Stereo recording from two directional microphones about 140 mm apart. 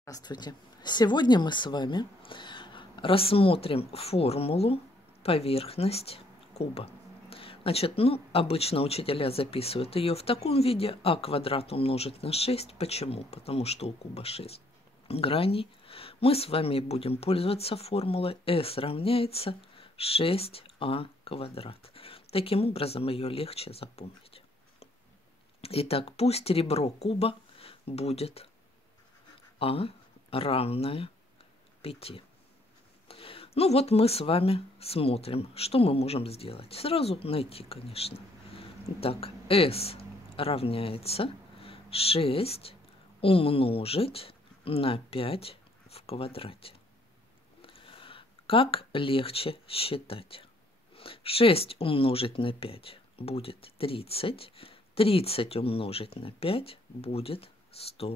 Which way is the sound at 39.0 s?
45° left (ahead or behind).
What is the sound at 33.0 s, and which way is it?
Speech, 40° left (ahead or behind).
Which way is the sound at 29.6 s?
45° left (ahead or behind).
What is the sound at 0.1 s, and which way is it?
Speech, 30° left (ahead or behind).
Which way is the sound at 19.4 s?
40° left (ahead or behind).